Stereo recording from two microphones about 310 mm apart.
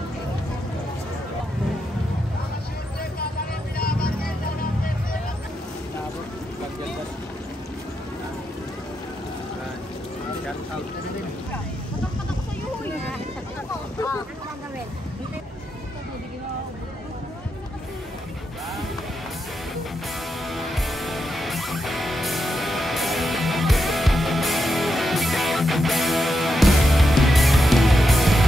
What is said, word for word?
Patak-patak ko sa'yo eh. Patak ko. Ah, ano bang gawin?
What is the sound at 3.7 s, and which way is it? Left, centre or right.
Music, left.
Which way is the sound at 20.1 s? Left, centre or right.
Centre.